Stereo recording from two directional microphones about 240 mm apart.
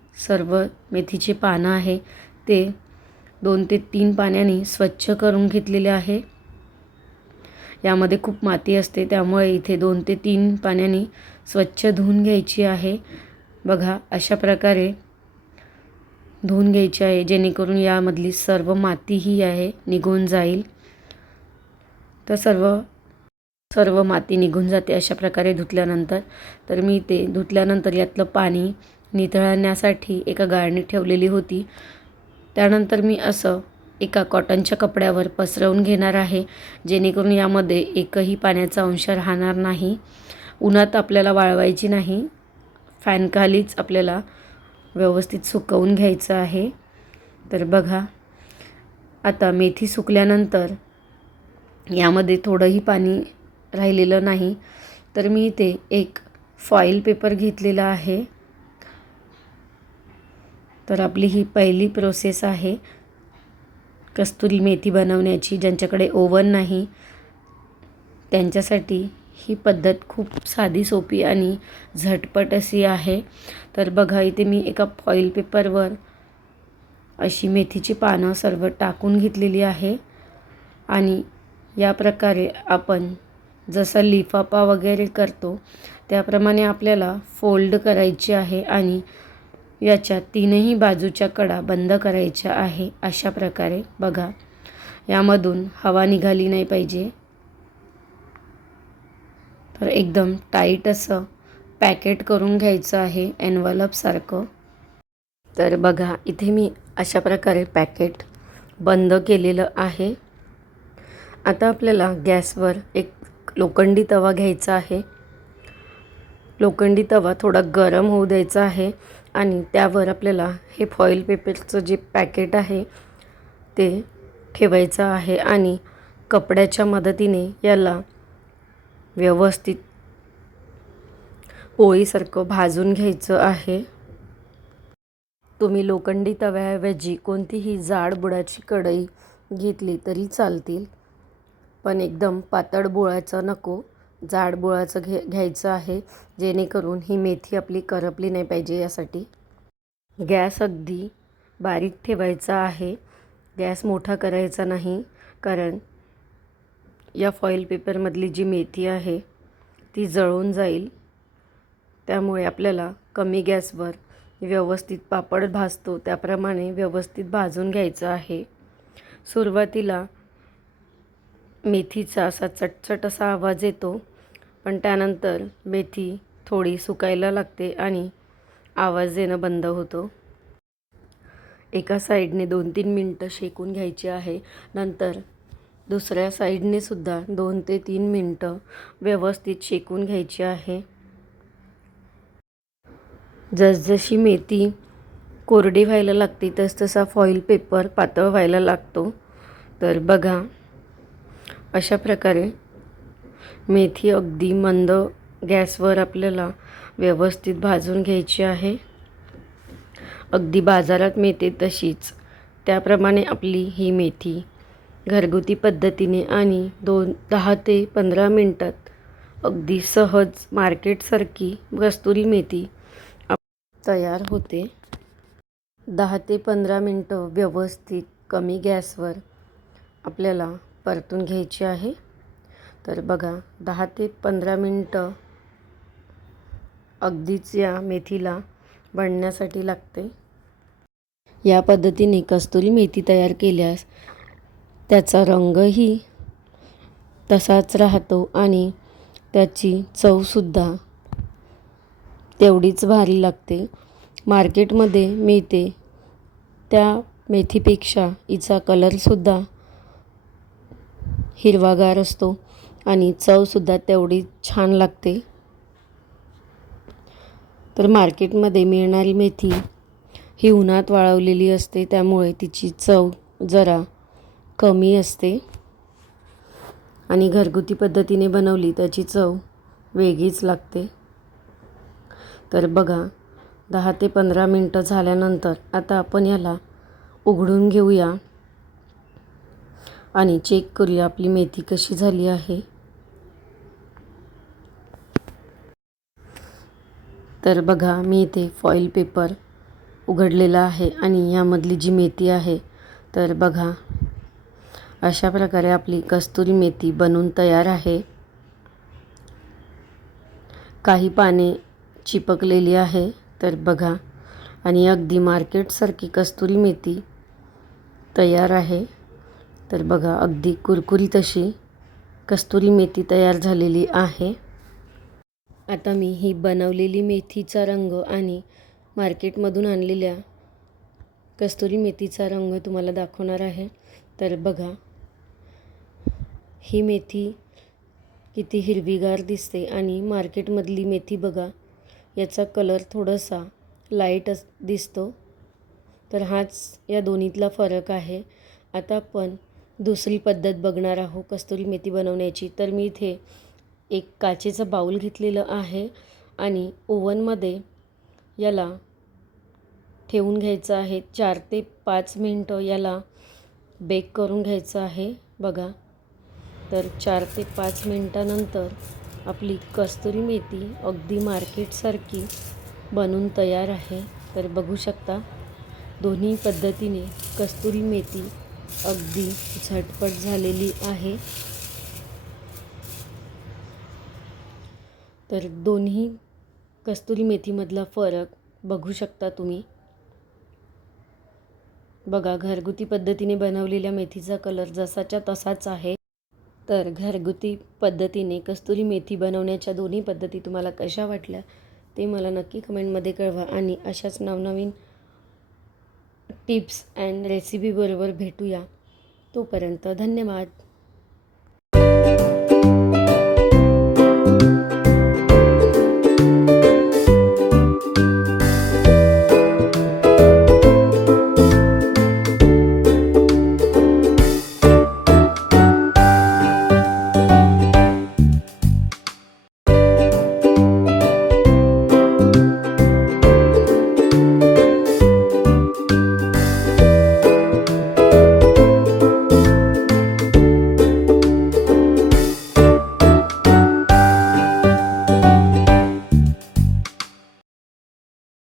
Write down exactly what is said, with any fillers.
सर्व मेथीचे पानं आहे ते दोन ते तीन पाण्याने स्वच्छ करून घेतलेले आहे। यामध्ये खूप माती असते त्यामुळे इथे दोन ते तीन पाण्याने स्वच्छ धुवून घ्यायची आहे। बघा अशा प्रकारे धुवून घ्यायची आहे जेणेकरून यामधली सर्व माती ही आहे निघून जाईल। तर सर्व सर्व माती निघून जाते अशा प्रकारे धुतल्यानंतर। तर मी ते धुतल्यानंतर यातलं पाणी निथळण्यासाठी एका गाळणीत ठेवलेली होती। त्यानंतर मी असं एका कॉटनच्या कपड्यावर पसरवून घेणार आहे जेणेकरून यामध्ये एकही पाण्याचा अंश राहणार नाही। उन्हात आपल्याला वाळवायची नाही, फॅनखालीच आपल्याला व्यवस्थित सुकवून घ्यायचं आहे। तर बघा आता मेथी सुकल्यानंतर यामध्ये थोडंही पाणी राहिलेलं नाही। तर मी इथे एक फॉईल पेपर घेतलेला आहे। तर आपली ही पहिली प्रोसेस आहे कस्तुरी मेथी बनवण्याची। ज्यांच्याकडे ओव्हन नाही त्यांच्यासाठी ही पद्धत खूप साधी सोपी आणि झटपट अशी आहे। तर बघा इथे मी एका फॉईल पेपरवर अशी मेथीची पानं सर्व टाकून घेतलेली आहे आणि या प्रकारे आपण जसा लिफाफा वगैरे करतो त्याप्रमाणे आपल्याला फोल्ड करायची आहे आणि याच्या तीनही बाजूच्या कडा बंद करायच्या आहे। अशा प्रकारे बघा यामधून हवा निघाली नाही पाहिजे। तर एकदम टाईट असं पॅकेट करून घ्यायचं आहे एनव्हलपसारखं। तर बघा इथे मी अशा प्रकारे पॅकेट बंद केलेलं आहे। आता आपल्याला गॅसवर एक लोखंडी तवा घ्यायचा आहे। लोखंडी तवा थोडा गरम होऊ द्यायचा आहे आणि त्यावर आपल्याला हे फॉईल पेपरचं जे पॅकेट आहे ते ठेवायचं आहे आणि कपड्याच्या मदतीने याला व्यवस्थित पोळीसारखं भाजून घ्यायचं आहे। तुम्ही लोखंडी तव्याऐवजी कोणतीही जाड बुडाची कढई घेतली तरी चालतील, पण एकदम पातळ बुळाचं नको, जाड बुळाचं घे घ्यायचं आहे जेणेकरून ही मेथी आपली करपली नाही पाहिजे। यासाठी गॅस अगदी बारीक ठेवायचा आहे, गॅस मोठा करायचा नाही, कारण या फॉईल पेपरमधली जी मेथी आहे ती जळून जाईल। त्यामुळे आपल्याला कमी गॅसवर व्यवस्थित पापड भाजतो त्याप्रमाणे व्यवस्थित भाजून घ्यायचं आहे। सुरुवातीला मेथीचा असा चटचट असा आवाज येतो, पण त्यानंतर मेथी थोडी सुकायला लागते आणि आवाज येणं बंद होतो। एका साईडने दोन तीन मिनटं शेकून घ्यायची आहे, नंतर दुसऱ्या साईडने सुद्धा दोन ते तीन मिनटं व्यवस्थित शेकून घ्यायची आहे। जसजशी मेथी कोरडी व्हायला लागते तसतसा फॉईल पेपर पातळ व्हायला लागतो। तर बघा अशा प्रकारे मेथी अगदी मंद गॅसवर आपल्याला व्यवस्थित भाजून घ्यायची आहे। अगदी बाजारात मिळते तशीच त्याप्रमाणे आपली ही मेथी घरगुती पद्धतीने आणि दोन दहा ते पंधरा मिनटात अगदी सहज मार्केटसारखी कस्तुरी मेथी तयार होते। दहा ते पंधरा मिनटं व्यवस्थित कमी गॅसवर आपल्याला परतून घ्यायची आहे। तर बघा दहा ते पंधरा मिनटं अगदीच या मेथीला बनण्यासाठी लागते। या पद्धतीने कस्तुरी मेथी तयार केल्यास त्याचा रंगही तसाच राहतो आणि त्याची चवसुद्धा तेवढीच भारी लागते. मार्केटमध्ये मिळते त्या मेथीपेक्षा हिचा कलरसुद्धा हिरवागार असतो आणि चवसुद्धा तेवढी छान लागते. तर मार्केटमध्ये मिळणारी मेथी ही उन्हात वाळवलेली असते, त्यामुळे तिची चव जरा कमी असते आणि घरगुती पद्धतीने बनवली त्याची चव वेगळीच लागते. तर बघा, दहा ते पंधरा मिनटं झाल्यानंतर आता आपण याला उघडून घेऊया आणि चेक करूया आपली मेथी कशी झाली आहे. तर बघा, मी इथे फॉईल पेपर उघडलेला आहे आणि यामधली जी मेथी आहे तर बघा, अशा प्रकारे आपली कस्तुरी मेथी बनून तयार आहे. काही पाने चिपकलेली आहे तर बघा, आणि अगदी मार्केटसारखी कस्तुरी मेथी तयार आहे. तर बघा, अगदी कुरकुरीत अशी कस्तुरी मेथी तयार झालेली आहे. आता मी ही बनवलेली मेथीचा रंग आणि मार्केटमधून आणलेल्या कस्तुरी मेथीचा रंग तुम्हाला दाखवणार आहे. तर बघा, ही मेथी किती हिरवीगार दिसते आणि मार्केटमधली मेथी बघा, याचा कलर थोडासा लाईट अस दिसतो. तर हाच या दोन्हीतला फरक आहे. आता आपण दुसरी पद्धत बघणार आहोत कस्तुरी मेथी बनवण्याची. तर मी इथे एक काचेचं बाऊल घेतलेलं आहे आणि ओव्हनमध्ये याला ठेवून घ्यायचं आहे. चार ते पाच मिनटं याला बेक करून घ्यायचं आहे. बघा, तर चार ते पाच मिनटानंतर आपली कस्तुरी मेथी अगदी मार्केटसारखी बनून तयार आहे. तर बघू शकता, दोन्ही पद्धतीने कस्तुरी मेथी अगदी झटपट झालेली आहे. तर दोन्ही कस्तुरी मेथीमधला फरक बघू शकता तुम्ही. बघा, घरगुती पद्धतीने बनवलेल्या मेथीचा कलर जसाच्या तसाच आहे. तर घरगुती पद्धतीने कस्तुरी मेथी बनवण्याच्या दोन्ही पद्धती तुम्हाला कशा वाटल्या ते मला नक्की कमेंटमध्ये कळवा आणि अशाच नवनवीन टिप्स अँड रेसिपीबरोबर भेटूया. तोपर्यंत धन्यवाद.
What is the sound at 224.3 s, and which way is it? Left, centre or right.
Speech, right.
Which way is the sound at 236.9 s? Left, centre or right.
Centre.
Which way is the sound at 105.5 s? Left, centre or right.
Centre.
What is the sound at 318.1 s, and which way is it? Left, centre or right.
A woman's voice, centre.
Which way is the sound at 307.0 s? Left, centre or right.
Centre.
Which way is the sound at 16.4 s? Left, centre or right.
Centre.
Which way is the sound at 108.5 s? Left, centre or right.
Centre.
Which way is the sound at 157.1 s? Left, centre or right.
Centre.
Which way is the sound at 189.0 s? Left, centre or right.
Centre.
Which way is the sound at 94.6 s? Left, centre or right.
Centre.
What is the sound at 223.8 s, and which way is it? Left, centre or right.
A woman's voice, centre.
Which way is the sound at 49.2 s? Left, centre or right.
Centre.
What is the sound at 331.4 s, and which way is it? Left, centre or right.
A woman's voice, right.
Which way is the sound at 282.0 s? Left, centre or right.
Right.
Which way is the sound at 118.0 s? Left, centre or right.
Centre.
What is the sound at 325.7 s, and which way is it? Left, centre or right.
A woman's voice, right.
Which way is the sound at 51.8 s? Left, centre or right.
Centre.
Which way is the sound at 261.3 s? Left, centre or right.
Right.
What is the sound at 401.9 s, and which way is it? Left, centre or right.
A woman's voice, right.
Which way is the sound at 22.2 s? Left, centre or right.
Centre.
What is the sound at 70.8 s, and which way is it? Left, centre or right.
Speech, centre.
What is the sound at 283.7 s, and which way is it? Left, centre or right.
A woman's voice, right.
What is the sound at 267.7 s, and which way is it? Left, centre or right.
A woman's voice, right.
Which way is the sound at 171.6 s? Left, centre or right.
Centre.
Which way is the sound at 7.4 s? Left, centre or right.
Centre.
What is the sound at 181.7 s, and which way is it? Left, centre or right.
A woman's voice, centre.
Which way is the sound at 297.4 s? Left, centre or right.
Centre.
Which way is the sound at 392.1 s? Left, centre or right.
Right.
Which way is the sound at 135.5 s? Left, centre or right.
Centre.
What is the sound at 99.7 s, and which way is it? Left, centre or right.
A woman's voice, centre.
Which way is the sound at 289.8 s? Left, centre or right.
Right.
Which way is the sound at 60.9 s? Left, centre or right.
Centre.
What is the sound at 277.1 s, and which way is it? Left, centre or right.
A woman's voice, right.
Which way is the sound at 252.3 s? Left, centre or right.
Right.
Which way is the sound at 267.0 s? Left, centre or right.
Right.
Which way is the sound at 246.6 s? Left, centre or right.
Right.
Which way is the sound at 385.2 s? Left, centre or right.
Right.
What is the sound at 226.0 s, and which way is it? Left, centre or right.
A woman's voice, centre.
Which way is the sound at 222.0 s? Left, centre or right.
Centre.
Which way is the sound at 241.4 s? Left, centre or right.
Right.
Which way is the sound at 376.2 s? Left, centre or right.
Right.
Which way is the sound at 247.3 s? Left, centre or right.
Right.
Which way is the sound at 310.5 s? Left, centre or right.
Centre.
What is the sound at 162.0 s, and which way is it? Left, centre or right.
A woman's voice, centre.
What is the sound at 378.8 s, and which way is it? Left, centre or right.
A woman's voice, right.